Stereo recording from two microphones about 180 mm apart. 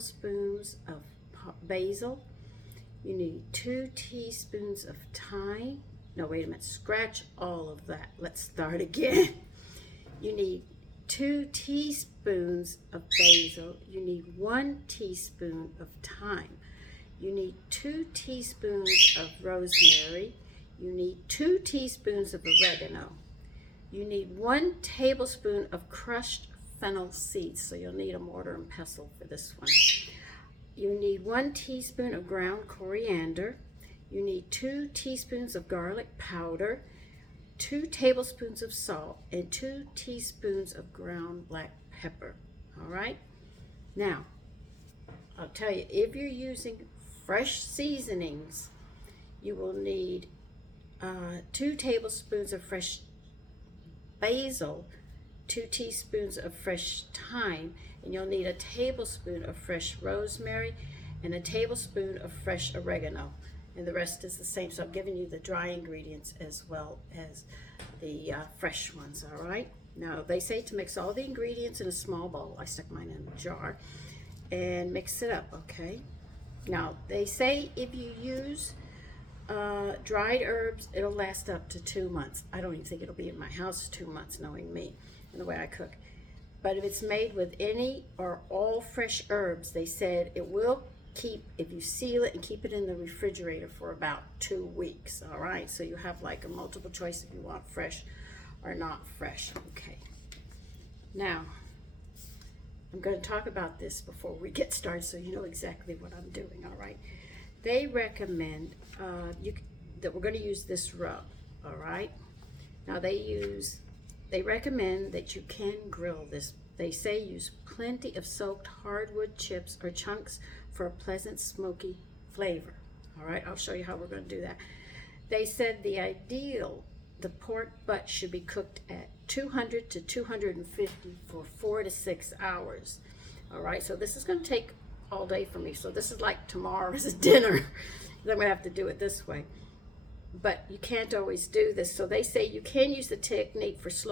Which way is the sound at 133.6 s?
5° right (ahead or behind).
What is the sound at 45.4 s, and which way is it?
Speech, 10° right (ahead or behind).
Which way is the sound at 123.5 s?
10° right (ahead or behind).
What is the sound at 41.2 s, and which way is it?
Music, 15° right (ahead or behind).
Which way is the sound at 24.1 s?
10° right (ahead or behind).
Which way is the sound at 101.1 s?
10° right (ahead or behind).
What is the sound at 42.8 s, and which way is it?
Speech, 10° right (ahead or behind).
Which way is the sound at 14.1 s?
10° right (ahead or behind).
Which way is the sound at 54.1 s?
10° right (ahead or behind).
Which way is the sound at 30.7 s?
10° right (ahead or behind).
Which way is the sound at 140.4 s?
10° right (ahead or behind).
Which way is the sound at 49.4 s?
10° right (ahead or behind).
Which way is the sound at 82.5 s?
15° right (ahead or behind).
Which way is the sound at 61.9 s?
10° right (ahead or behind).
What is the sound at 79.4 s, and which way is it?
Speech, 10° right (ahead or behind).